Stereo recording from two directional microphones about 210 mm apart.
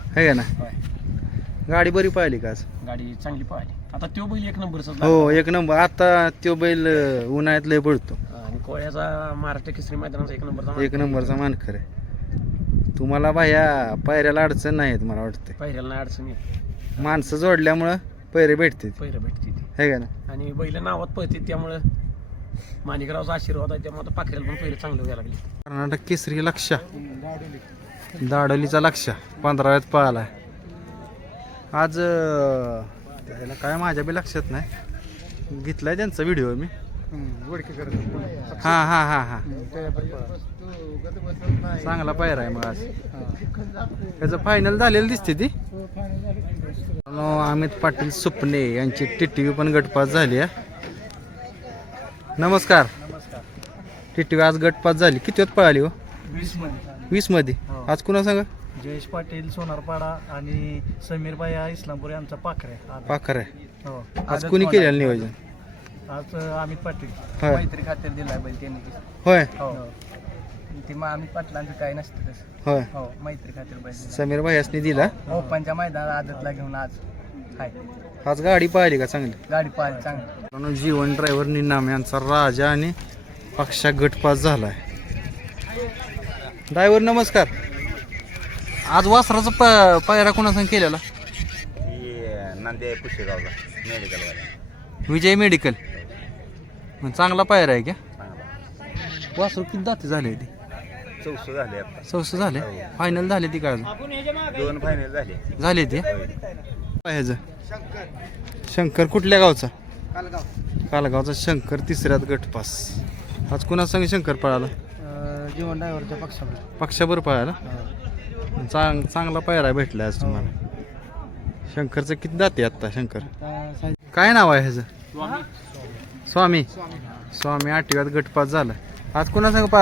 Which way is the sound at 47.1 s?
5° left (ahead or behind).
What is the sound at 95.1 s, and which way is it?
A man's voice, centre (ahead or behind).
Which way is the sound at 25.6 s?
Centre (ahead or behind).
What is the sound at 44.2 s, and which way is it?
Speech, 5° right (ahead or behind).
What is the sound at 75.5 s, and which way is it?
Speech, 15° right (ahead or behind).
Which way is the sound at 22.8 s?
20° right (ahead or behind).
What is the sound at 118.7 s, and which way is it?
Speech, 5° left (ahead or behind).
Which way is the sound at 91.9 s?
20° right (ahead or behind).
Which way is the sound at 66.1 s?
10° left (ahead or behind).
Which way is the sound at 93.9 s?
25° left (ahead or behind).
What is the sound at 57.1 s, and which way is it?
Speech, 5° right (ahead or behind).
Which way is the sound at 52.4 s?
5° right (ahead or behind).